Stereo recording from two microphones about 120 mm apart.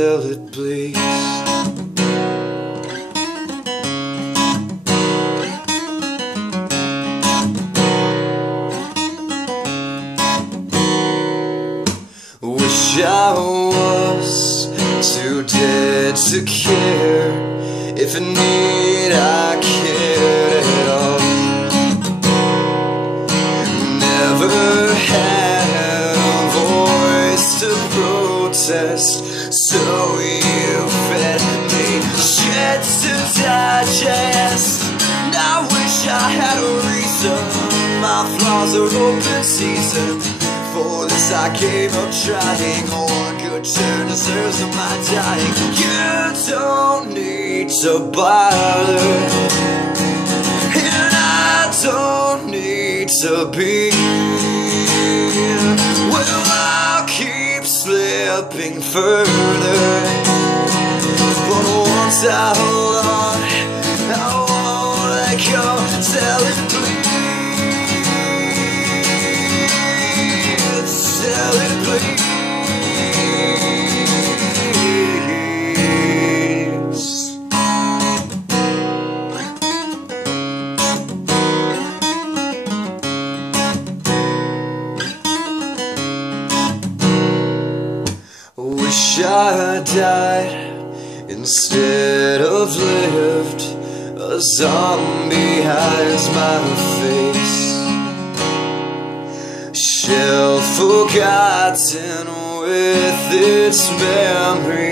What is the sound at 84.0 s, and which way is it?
Guitar, 15° right (ahead or behind).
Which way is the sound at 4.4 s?
20° right (ahead or behind).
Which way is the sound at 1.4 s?
30° right (ahead or behind).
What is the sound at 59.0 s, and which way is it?
Music, centre (ahead or behind).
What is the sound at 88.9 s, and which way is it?
Music, centre (ahead or behind).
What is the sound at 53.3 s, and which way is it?
Music, 5° right (ahead or behind).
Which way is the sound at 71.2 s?
Centre (ahead or behind).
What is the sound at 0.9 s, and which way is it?
Music, 20° right (ahead or behind).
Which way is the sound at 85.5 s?
25° right (ahead or behind).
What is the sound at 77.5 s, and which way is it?
Guitar, 20° right (ahead or behind).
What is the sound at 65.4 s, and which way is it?
Music, 5° right (ahead or behind).